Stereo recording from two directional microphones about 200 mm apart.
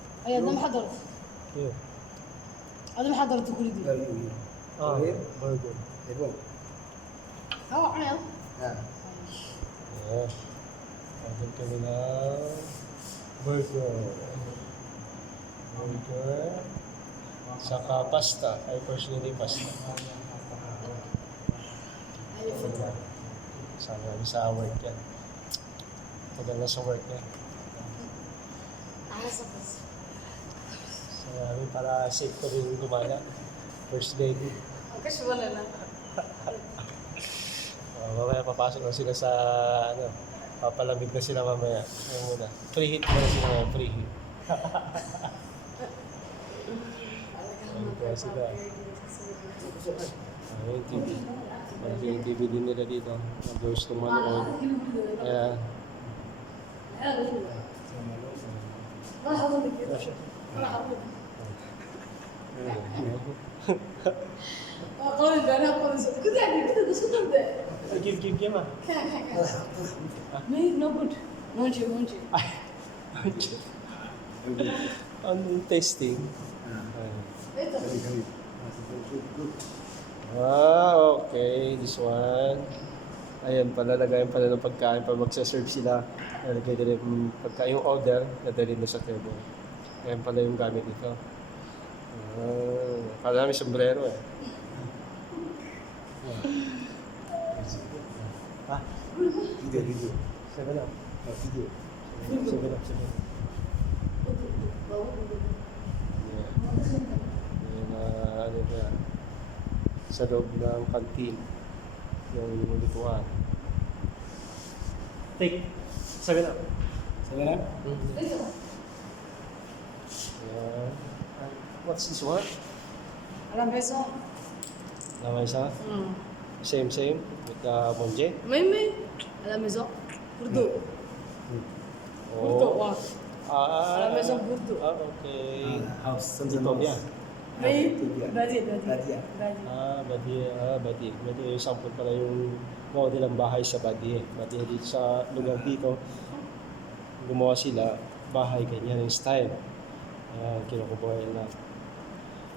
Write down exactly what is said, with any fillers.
أي هذا ما حضرت. إيه. هذا ما حضرت كل دي. آه. ما يقول. يبون. هو عمل. آه. آه. هذا كذا. Burger. Burger. Saka pasta. I personally pasta. Sabi sa work yan. Tagal na sa work yan. Sabi para safe ko rin gumana. First lady. Kasi wala na. uh, mamaya papasok na sila sa ano. Papalamig na sila mamaya. Ngayon muna. Free hit muna sila ngayon. Free hit. Ayun kaya sila. Ayun yung T V. Malaki yung T V din nila dito. Nag-doors to manood. Kaya... قول انا قول كنت يعني كنت اسكت كيف كيف كيف ما نو جود مونجي مونجي on testing ah okay this one ayan pala lagayan pala ng pagkain pag magsa-serve sila nalagay din yung pagkain yung order nadali na sa table ayan pala yung gamit nito. Ah, kala namin sombrero eh. Ha? Video, video. Seven up. Oh, video. Seven up, seven up. Yeah. Yan na, ano ba, sa loob ng kantin. Yung lutuan. Take. Seven up. Seven up? Mm-hmm. Yeah. What's this one? Alam beso. Alam beso? Mm. Same, same with the monje? May, may. Alam beso. Urdu. Mm. Oh. Urdu, wah. Ah. Alam beso, Urdu. Ah, okay. Ah, house. Dito yan? May. Badia, Badia. Ah, Badia. Ah, Badia. Badia yung sample pala yung model ng bahay sa Badia. Badia dito sa lugar dito. Gumawa sila bahay ganyan yung style. Ayan, kinukubuhay na.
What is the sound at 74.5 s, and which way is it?
Mantra, 25° right (ahead or behind).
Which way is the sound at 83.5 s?
15° right (ahead or behind).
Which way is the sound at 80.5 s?
20° right (ahead or behind).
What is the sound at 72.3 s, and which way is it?
Mantra, 25° right (ahead or behind).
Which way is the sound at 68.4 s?
25° right (ahead or behind).